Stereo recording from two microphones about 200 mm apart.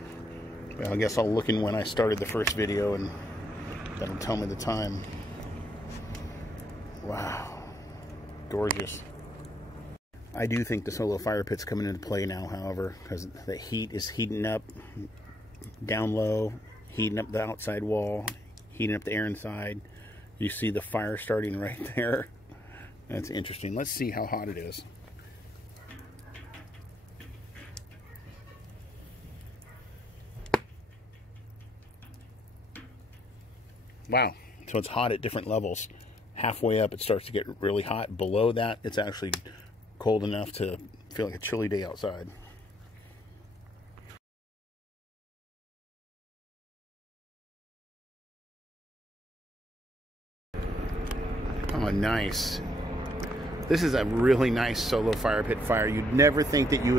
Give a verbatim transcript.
Well, I guess I'll look in when I started the first video and that'll tell me the time. Wow. Gorgeous. I do think the solo fire pit's coming into play now, however, because the heat is heating up down low, heating up the outside wall, heating up the air inside. You see the fire starting right there. That's interesting. Let's see how hot it is. Wow. So it's hot at different levels. Halfway up, it starts to get really hot. Below that, it's actually cold enough to feel like a chilly day outside. Oh, nice. This is a really nice solo fire pit fire. You'd never think that you would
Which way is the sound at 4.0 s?
15° left (ahead or behind).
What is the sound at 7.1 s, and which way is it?
Speech, 15° left (ahead or behind).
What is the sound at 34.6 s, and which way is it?
Speech, 30° left (ahead or behind).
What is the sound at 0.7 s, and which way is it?
Speech, 10° left (ahead or behind).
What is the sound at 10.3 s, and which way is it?
Speech, 15° left (ahead or behind).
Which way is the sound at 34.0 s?
50° left (ahead or behind).